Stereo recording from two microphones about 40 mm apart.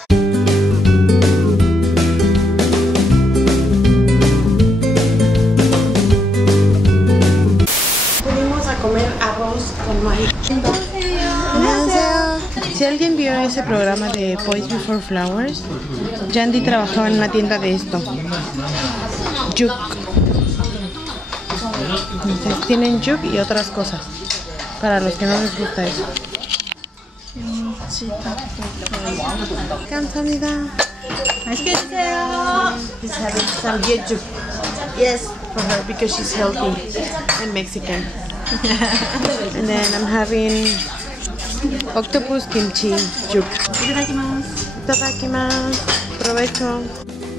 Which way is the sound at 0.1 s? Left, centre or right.
Centre.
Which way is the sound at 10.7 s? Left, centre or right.
Centre.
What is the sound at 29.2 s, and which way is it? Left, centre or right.
Speech, centre.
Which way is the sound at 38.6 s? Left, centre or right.
Centre.